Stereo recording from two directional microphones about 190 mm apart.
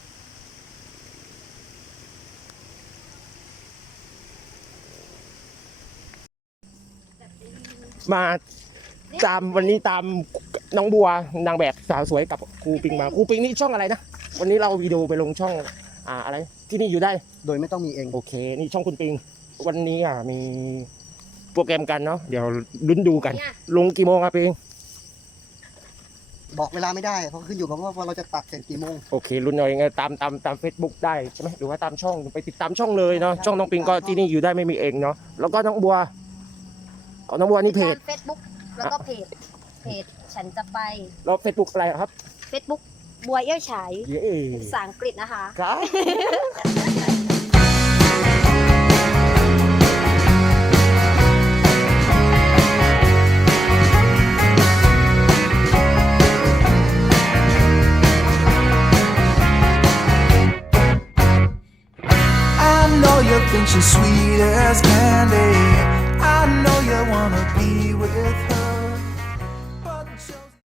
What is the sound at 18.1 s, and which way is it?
Speech, 15° right (ahead or behind).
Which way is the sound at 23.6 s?
10° right (ahead or behind).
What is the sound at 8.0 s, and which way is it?
Speech, 15° right (ahead or behind).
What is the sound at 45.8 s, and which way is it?
Speech, 5° right (ahead or behind).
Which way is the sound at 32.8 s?
10° right (ahead or behind).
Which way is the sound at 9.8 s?
30° right (ahead or behind).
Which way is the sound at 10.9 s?
Centre (ahead or behind).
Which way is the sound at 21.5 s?
Centre (ahead or behind).